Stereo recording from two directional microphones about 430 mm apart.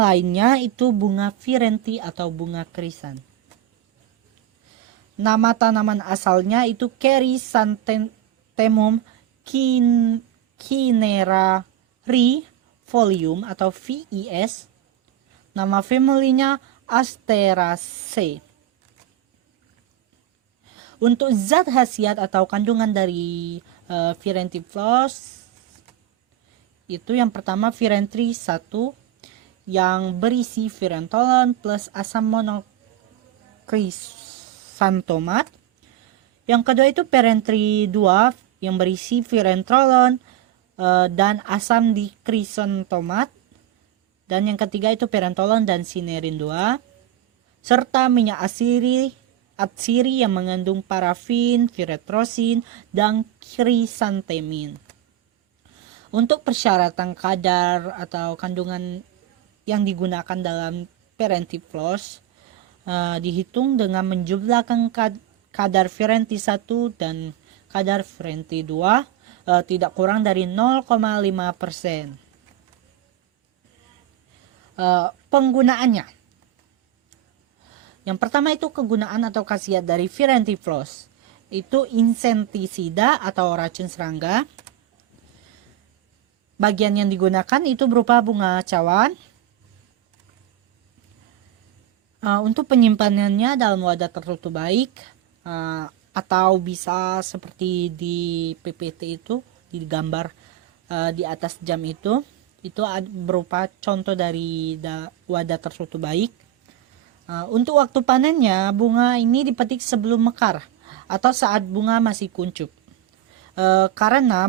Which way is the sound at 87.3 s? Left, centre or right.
Centre.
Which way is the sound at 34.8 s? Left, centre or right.
Centre.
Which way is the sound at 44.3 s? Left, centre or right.
Centre.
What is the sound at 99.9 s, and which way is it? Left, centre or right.
Speech, centre.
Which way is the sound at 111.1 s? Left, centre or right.
Centre.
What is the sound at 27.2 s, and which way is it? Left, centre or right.
Speech, centre.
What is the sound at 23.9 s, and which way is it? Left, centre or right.
Speech, centre.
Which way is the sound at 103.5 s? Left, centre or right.
Centre.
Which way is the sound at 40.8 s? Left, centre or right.
Centre.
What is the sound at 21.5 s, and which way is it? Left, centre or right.
A woman's voice, centre.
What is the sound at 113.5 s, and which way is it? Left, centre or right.
Speech, centre.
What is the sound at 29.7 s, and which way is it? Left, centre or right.
Speech, centre.